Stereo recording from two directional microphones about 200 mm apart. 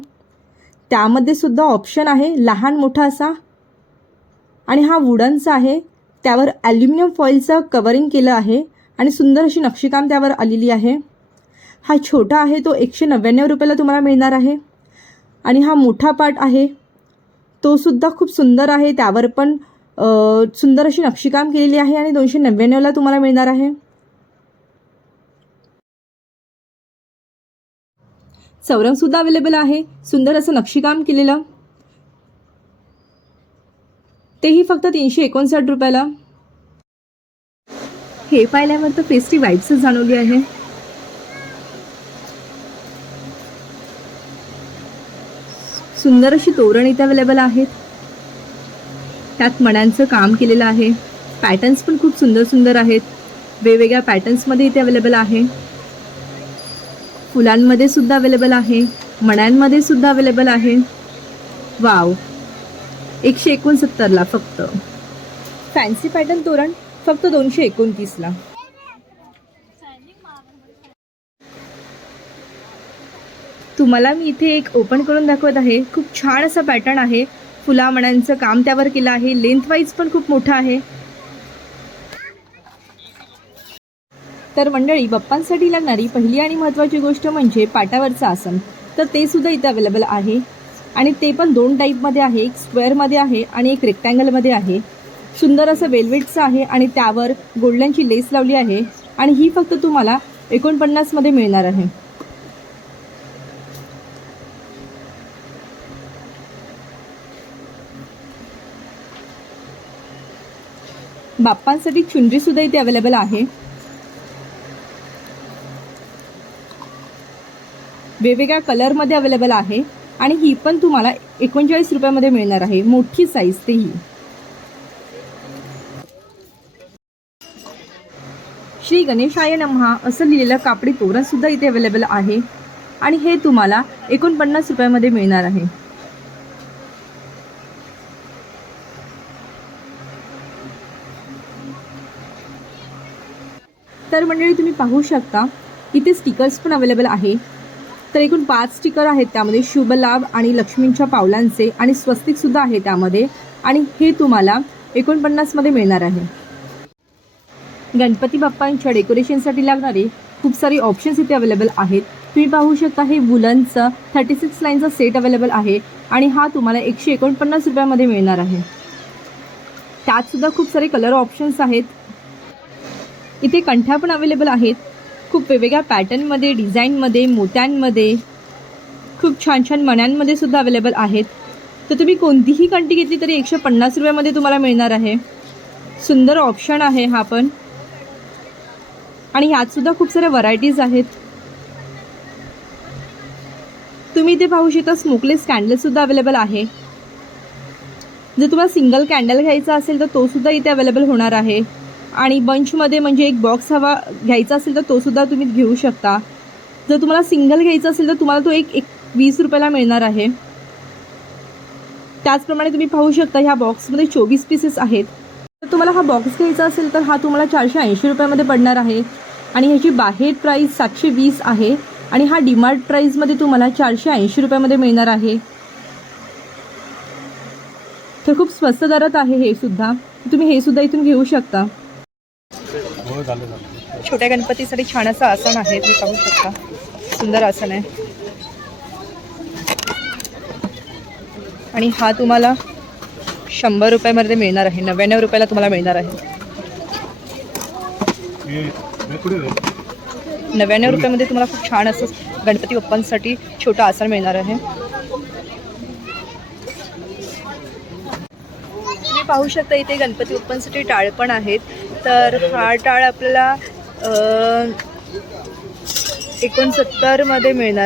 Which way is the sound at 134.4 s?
Centre (ahead or behind).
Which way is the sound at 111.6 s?
10° left (ahead or behind).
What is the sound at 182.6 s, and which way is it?
Speech, 5° right (ahead or behind).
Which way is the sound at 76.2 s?
55° left (ahead or behind).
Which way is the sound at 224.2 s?
5° left (ahead or behind).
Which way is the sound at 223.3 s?
30° left (ahead or behind).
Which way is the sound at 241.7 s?
5° right (ahead or behind).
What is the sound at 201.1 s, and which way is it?
Speech, 5° left (ahead or behind).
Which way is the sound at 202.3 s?
35° left (ahead or behind).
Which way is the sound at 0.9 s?
10° left (ahead or behind).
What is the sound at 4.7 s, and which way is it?
A woman's voice, 10° left (ahead or behind).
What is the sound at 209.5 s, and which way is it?
Speech, 5° left (ahead or behind).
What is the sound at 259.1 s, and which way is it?
Speech, centre (ahead or behind).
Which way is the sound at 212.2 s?
5° left (ahead or behind).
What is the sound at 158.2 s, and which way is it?
Speech, 10° left (ahead or behind).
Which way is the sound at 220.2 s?
30° left (ahead or behind).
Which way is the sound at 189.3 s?
5° left (ahead or behind).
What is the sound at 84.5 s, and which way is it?
Speech, 10° left (ahead or behind).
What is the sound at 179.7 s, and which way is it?
Speech, 5° left (ahead or behind).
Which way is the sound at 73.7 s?
10° left (ahead or behind).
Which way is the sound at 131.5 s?
35° left (ahead or behind).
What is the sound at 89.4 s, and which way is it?
Speech, 10° left (ahead or behind).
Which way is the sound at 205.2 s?
40° left (ahead or behind).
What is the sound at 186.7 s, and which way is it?
Speech, 5° left (ahead or behind).